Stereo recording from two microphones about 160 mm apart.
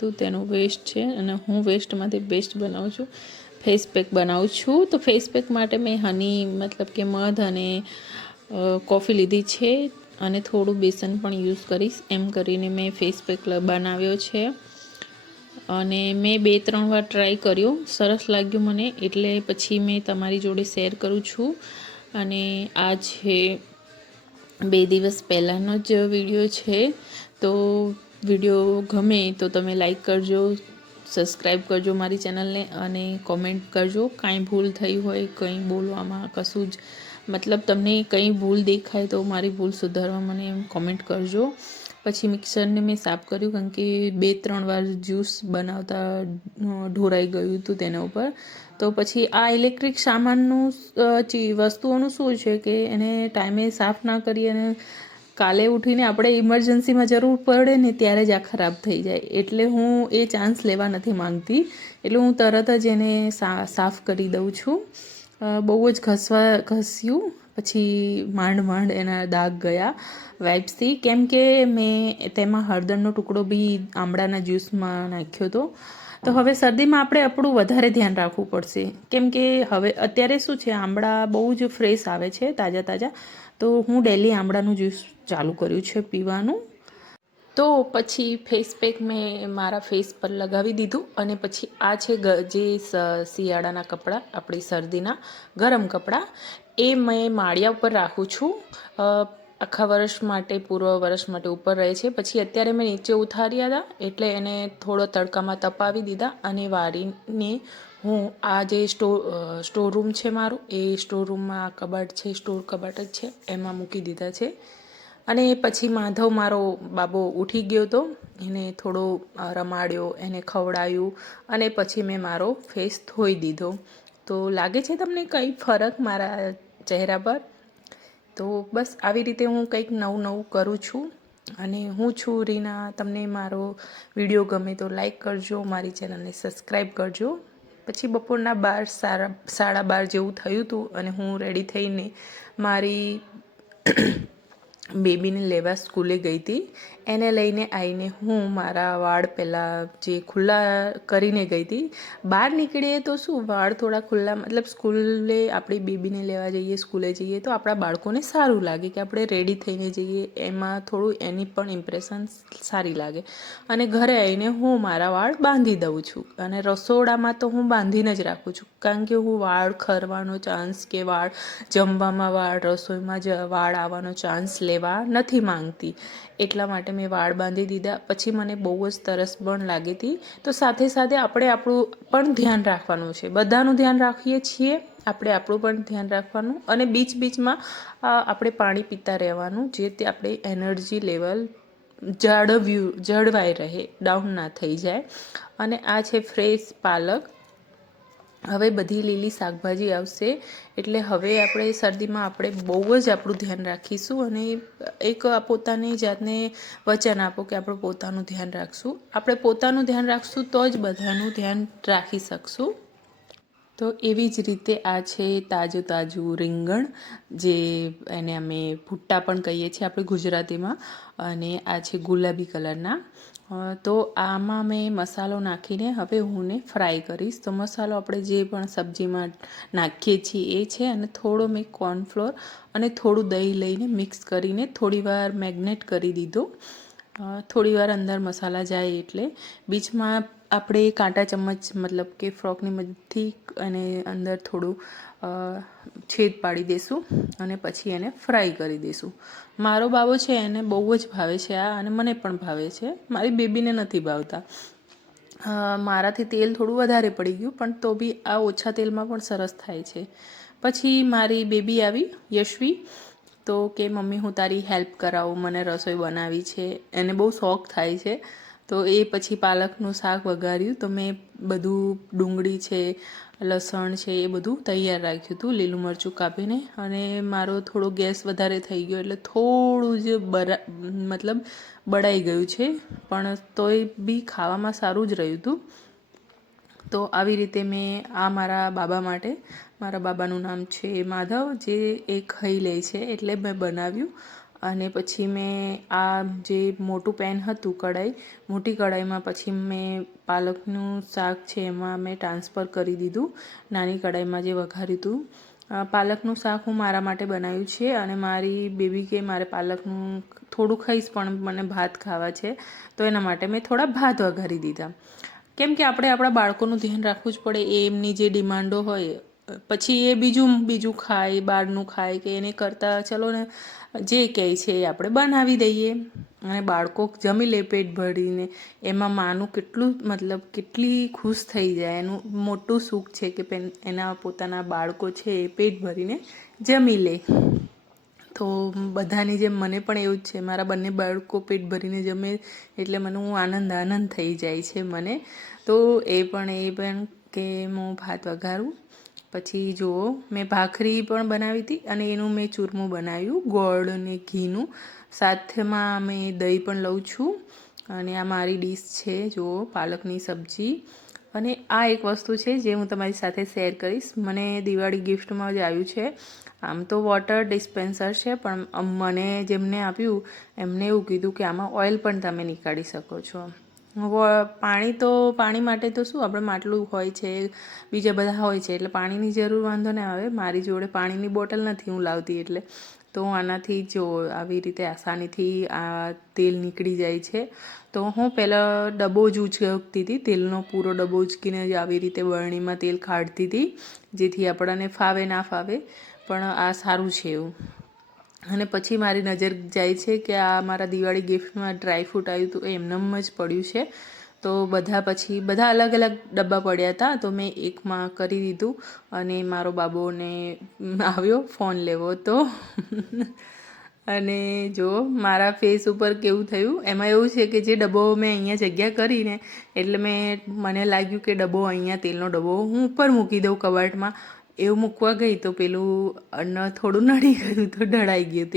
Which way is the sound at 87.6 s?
25° left (ahead or behind).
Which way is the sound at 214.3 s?
20° left (ahead or behind).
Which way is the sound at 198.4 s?
20° left (ahead or behind).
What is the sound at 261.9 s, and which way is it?
A woman's voice, 20° left (ahead or behind).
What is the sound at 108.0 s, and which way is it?
A woman's voice, 15° left (ahead or behind).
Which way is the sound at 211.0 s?
45° left (ahead or behind).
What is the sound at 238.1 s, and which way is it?
A woman's voice, 20° left (ahead or behind).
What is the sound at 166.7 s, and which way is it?
Speech, 25° left (ahead or behind).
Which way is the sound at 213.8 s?
25° left (ahead or behind).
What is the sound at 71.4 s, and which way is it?
A woman's voice, 20° left (ahead or behind).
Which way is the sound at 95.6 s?
25° left (ahead or behind).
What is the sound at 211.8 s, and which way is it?
Speech, 30° left (ahead or behind).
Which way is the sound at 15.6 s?
35° left (ahead or behind).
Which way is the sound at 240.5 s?
40° left (ahead or behind).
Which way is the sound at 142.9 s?
15° left (ahead or behind).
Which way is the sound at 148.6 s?
20° left (ahead or behind).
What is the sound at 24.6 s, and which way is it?
Speech, 30° left (ahead or behind).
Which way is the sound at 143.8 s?
15° left (ahead or behind).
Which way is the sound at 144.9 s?
15° left (ahead or behind).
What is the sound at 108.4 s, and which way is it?
Speech, 25° left (ahead or behind).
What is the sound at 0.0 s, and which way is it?
A woman's voice, 30° left (ahead or behind).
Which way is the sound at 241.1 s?
15° left (ahead or behind).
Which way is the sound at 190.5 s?
20° left (ahead or behind).